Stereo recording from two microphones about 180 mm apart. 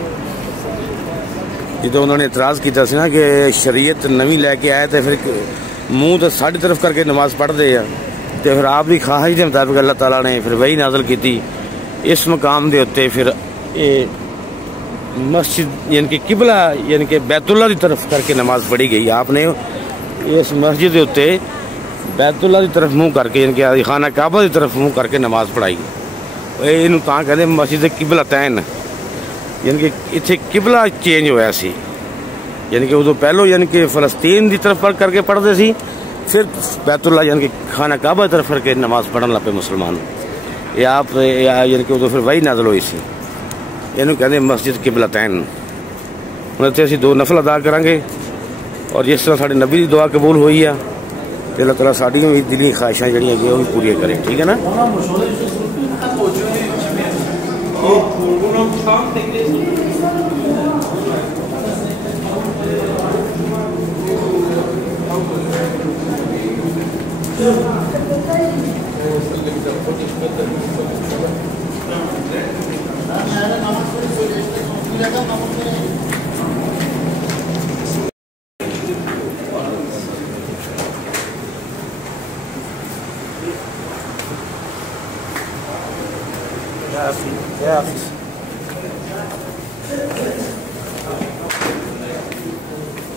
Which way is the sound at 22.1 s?
30° right (ahead or behind).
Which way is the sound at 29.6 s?
10° right (ahead or behind).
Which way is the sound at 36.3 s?
20° left (ahead or behind).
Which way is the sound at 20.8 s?
Centre (ahead or behind).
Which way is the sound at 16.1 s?
10° right (ahead or behind).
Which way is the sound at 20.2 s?
20° right (ahead or behind).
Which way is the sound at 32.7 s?
Centre (ahead or behind).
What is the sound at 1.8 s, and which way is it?
A man's voice, 25° left (ahead or behind).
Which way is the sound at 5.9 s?
25° left (ahead or behind).